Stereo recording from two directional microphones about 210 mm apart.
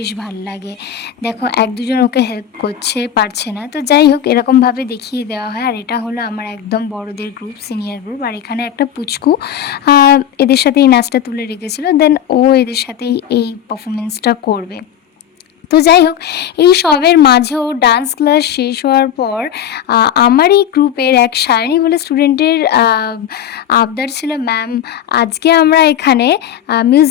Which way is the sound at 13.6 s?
50° left (ahead or behind).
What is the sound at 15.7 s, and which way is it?
A woman's voice, 50° left (ahead or behind).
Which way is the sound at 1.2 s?
50° left (ahead or behind).